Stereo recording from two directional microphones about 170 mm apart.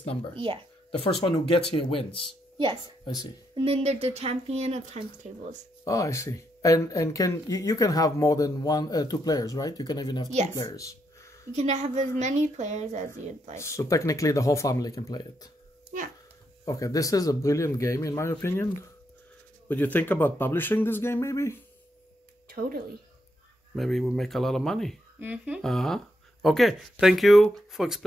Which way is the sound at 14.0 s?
20° left (ahead or behind).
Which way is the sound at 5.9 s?
20° left (ahead or behind).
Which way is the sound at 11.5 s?
40° right (ahead or behind).